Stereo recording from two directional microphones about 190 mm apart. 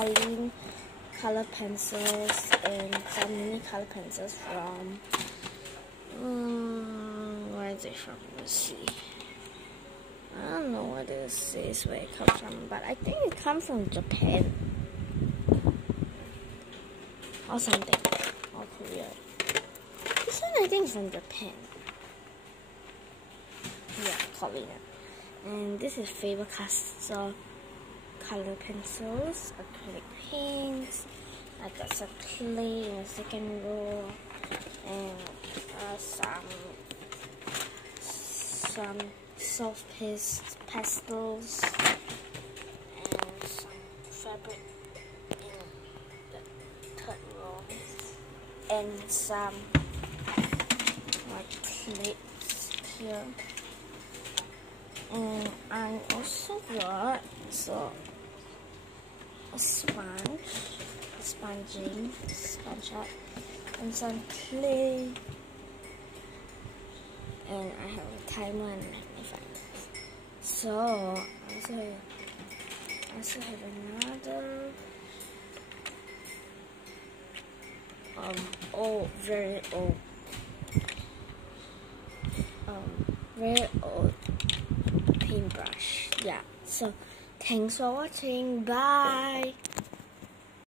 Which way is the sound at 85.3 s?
20° right (ahead or behind).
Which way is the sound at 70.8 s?
10° right (ahead or behind).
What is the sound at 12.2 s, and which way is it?
Speech, 40° right (ahead or behind).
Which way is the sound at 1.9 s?
10° right (ahead or behind).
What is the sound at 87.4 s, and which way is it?
Speech, 20° right (ahead or behind).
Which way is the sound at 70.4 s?
25° right (ahead or behind).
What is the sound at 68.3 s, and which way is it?
Speech, 15° right (ahead or behind).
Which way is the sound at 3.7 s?
10° left (ahead or behind).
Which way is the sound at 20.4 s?
15° left (ahead or behind).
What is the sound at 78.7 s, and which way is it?
Speech, 10° right (ahead or behind).